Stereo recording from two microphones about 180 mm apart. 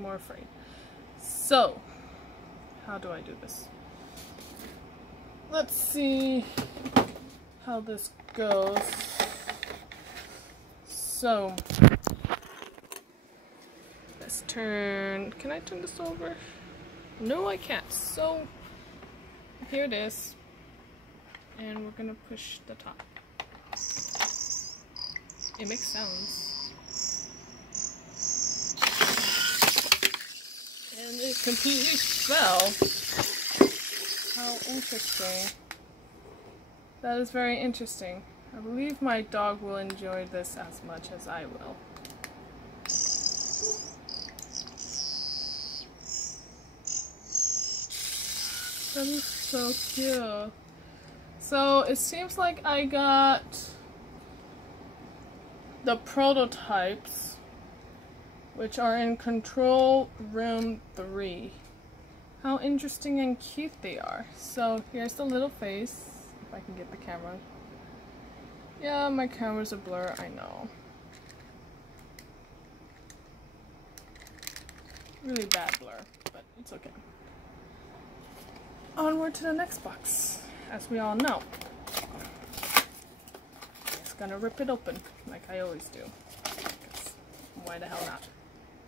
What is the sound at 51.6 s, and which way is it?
Speech, 5° left (ahead or behind).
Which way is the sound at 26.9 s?
5° right (ahead or behind).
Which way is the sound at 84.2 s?
5° right (ahead or behind).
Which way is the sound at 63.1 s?
45° right (ahead or behind).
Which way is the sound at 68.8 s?
5° right (ahead or behind).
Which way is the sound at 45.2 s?
30° right (ahead or behind).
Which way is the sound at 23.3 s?
25° right (ahead or behind).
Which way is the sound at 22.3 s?
45° left (ahead or behind).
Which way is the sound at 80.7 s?
Centre (ahead or behind).